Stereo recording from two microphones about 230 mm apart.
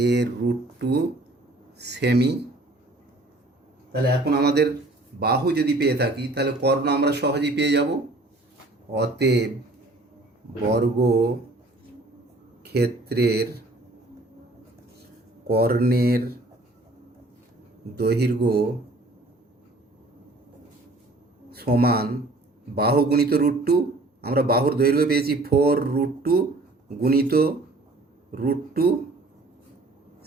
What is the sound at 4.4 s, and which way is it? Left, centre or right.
Speech, right.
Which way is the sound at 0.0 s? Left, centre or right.
Right.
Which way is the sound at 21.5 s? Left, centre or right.
Right.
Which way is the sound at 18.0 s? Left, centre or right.
Right.